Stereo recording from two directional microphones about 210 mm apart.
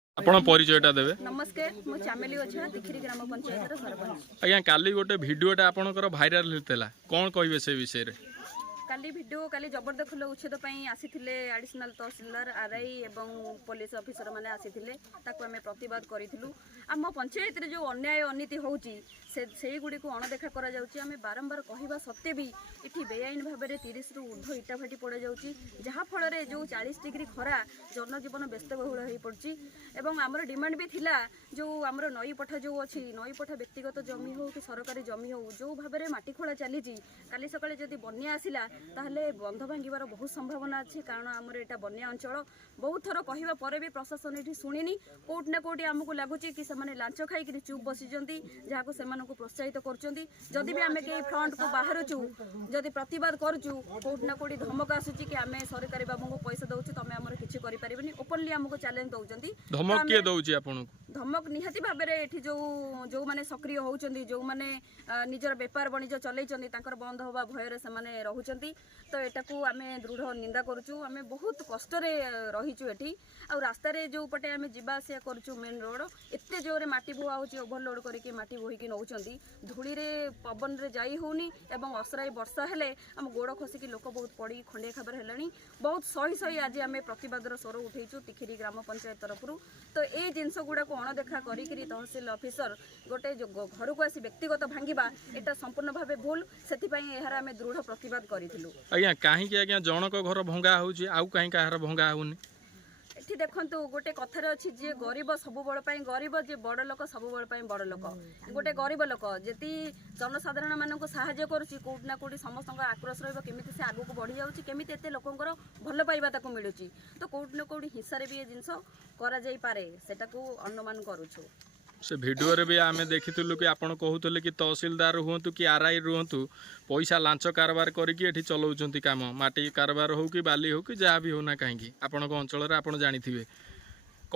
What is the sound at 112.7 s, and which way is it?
Speech, 15° left (ahead or behind).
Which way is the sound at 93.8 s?
15° left (ahead or behind).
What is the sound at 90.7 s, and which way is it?
Speech, 10° left (ahead or behind).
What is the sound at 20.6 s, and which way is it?
A man's voice, 5° left (ahead or behind).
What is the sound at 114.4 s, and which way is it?
Speech, 10° left (ahead or behind).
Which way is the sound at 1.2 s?
20° left (ahead or behind).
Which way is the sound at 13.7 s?
15° left (ahead or behind).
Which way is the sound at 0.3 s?
5° left (ahead or behind).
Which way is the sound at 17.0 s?
20° left (ahead or behind).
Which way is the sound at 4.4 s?
5° left (ahead or behind).